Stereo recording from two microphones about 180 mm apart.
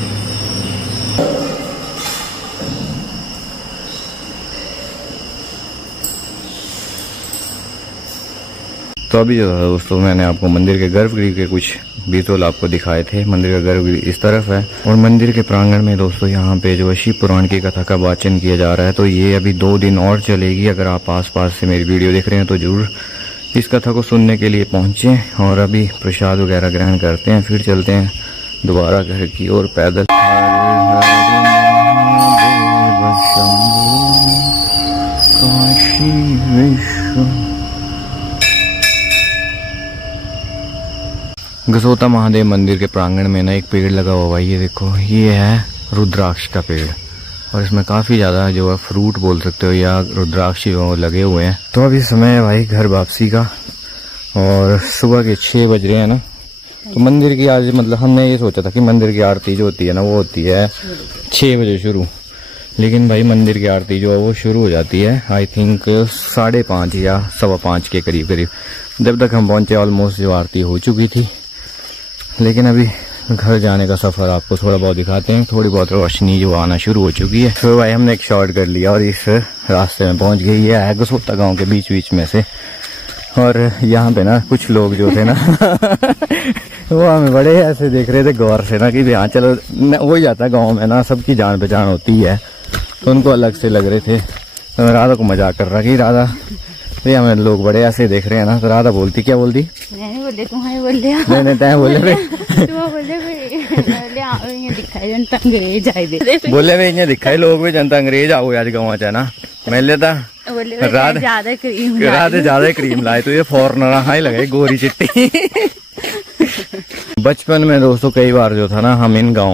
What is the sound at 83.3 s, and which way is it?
Speech, 15° left (ahead or behind).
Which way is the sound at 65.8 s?
30° left (ahead or behind).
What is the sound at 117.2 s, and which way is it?
A man's voice, 15° left (ahead or behind).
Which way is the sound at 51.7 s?
15° left (ahead or behind).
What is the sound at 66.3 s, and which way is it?
Speech, 10° left (ahead or behind).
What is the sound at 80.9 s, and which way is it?
Speech, centre (ahead or behind).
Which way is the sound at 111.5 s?
15° left (ahead or behind).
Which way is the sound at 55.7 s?
35° left (ahead or behind).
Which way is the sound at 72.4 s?
15° left (ahead or behind).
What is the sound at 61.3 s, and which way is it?
Speech, 35° left (ahead or behind).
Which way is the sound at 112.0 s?
Centre (ahead or behind).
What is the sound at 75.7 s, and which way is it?
Speech, centre (ahead or behind).